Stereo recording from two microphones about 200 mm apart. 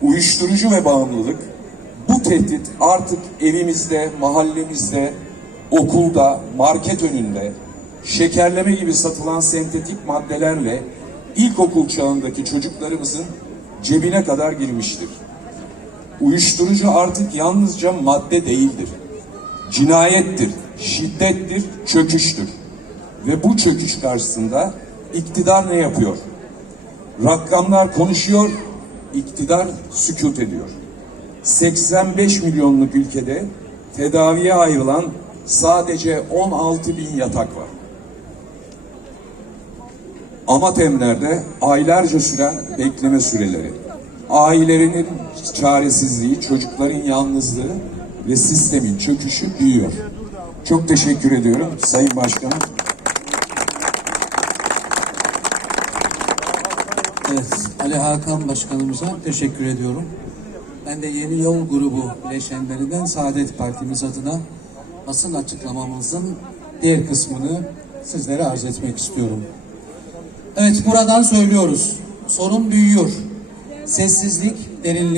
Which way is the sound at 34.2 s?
20° right (ahead or behind).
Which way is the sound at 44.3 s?
20° right (ahead or behind).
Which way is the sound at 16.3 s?
25° right (ahead or behind).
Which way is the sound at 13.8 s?
15° right (ahead or behind).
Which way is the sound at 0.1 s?
15° right (ahead or behind).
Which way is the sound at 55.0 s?
60° right (ahead or behind).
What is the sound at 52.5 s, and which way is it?
Speech, 60° right (ahead or behind).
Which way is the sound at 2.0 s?
15° right (ahead or behind).